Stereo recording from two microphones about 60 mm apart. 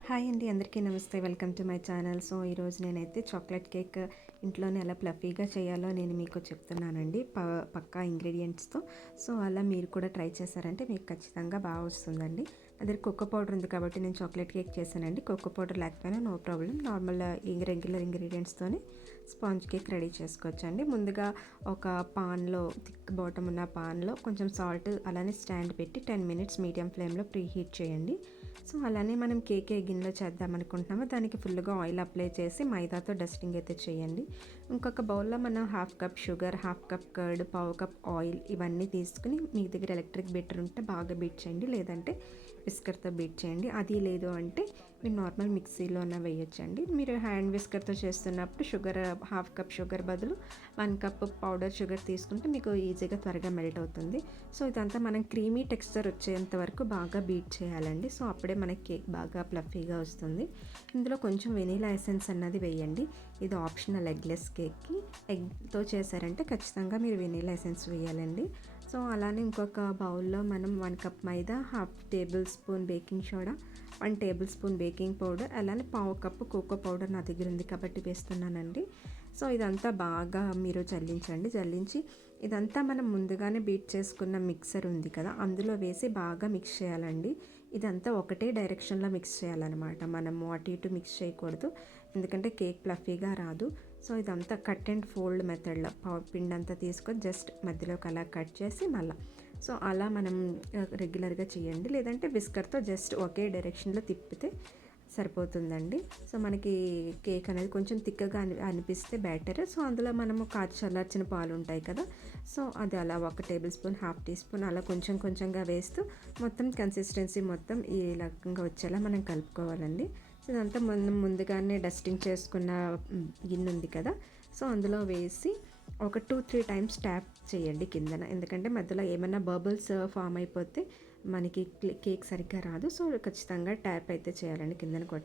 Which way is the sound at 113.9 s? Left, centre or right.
Left.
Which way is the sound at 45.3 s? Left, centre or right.
Centre.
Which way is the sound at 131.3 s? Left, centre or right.
Left.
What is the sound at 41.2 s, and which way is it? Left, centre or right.
Speech, left.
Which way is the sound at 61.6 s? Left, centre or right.
Left.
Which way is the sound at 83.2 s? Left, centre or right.
Left.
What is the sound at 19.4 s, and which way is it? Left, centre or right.
Speech, left.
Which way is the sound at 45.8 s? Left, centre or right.
Centre.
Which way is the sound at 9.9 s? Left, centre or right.
Left.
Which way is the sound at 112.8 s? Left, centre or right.
Left.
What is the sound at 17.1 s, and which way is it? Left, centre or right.
A woman's voice, left.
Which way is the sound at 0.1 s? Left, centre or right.
Left.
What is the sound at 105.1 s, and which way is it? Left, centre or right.
Speech, left.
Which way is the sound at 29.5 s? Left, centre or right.
Left.